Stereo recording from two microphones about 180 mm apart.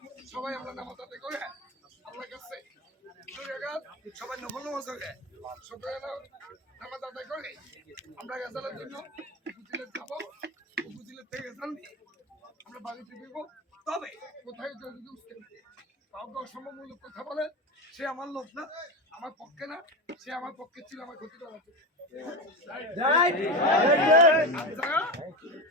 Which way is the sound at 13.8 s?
Centre (ahead or behind).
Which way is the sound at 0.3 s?
Centre (ahead or behind).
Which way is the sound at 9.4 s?
75° right (ahead or behind).